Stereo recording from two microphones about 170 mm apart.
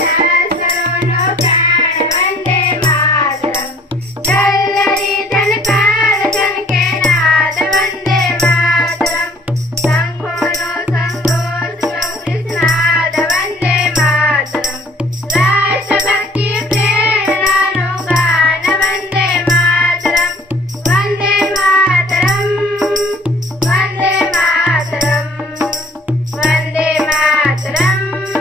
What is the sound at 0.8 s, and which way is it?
Music, 90° right.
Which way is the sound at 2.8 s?
20° left (ahead or behind).